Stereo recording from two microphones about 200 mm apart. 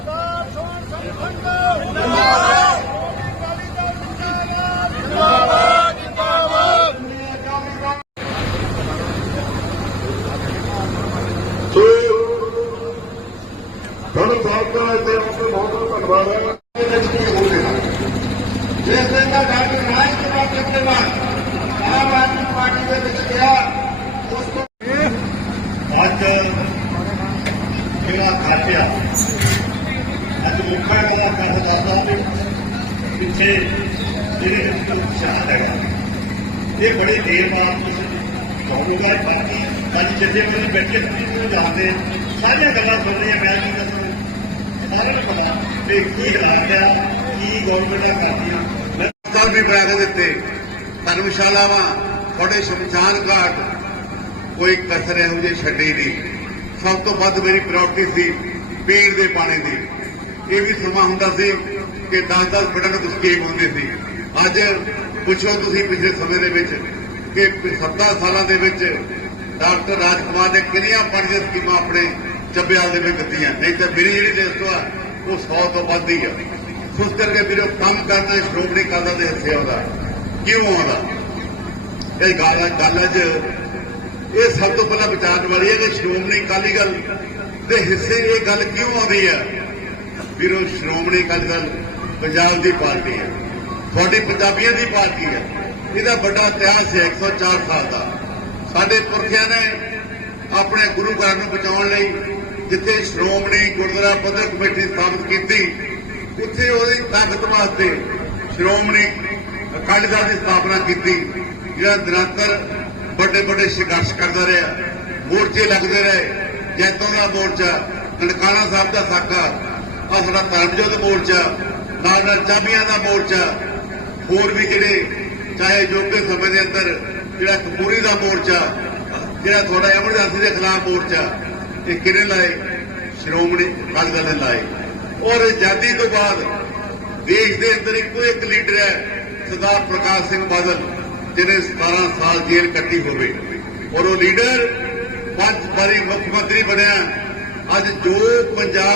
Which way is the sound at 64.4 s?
50° left (ahead or behind).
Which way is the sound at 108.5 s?
50° left (ahead or behind).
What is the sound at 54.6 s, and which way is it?
A man's voice, 50° left (ahead or behind).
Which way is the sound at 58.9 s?
45° left (ahead or behind).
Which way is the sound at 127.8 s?
50° left (ahead or behind).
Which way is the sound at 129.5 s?
50° left (ahead or behind).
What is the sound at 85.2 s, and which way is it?
A man's voice, 50° left (ahead or behind).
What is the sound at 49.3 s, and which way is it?
A man's voice, 50° left (ahead or behind).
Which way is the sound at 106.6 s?
55° left (ahead or behind).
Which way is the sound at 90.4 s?
50° left (ahead or behind).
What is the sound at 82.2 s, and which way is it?
A man's voice, 50° left (ahead or behind).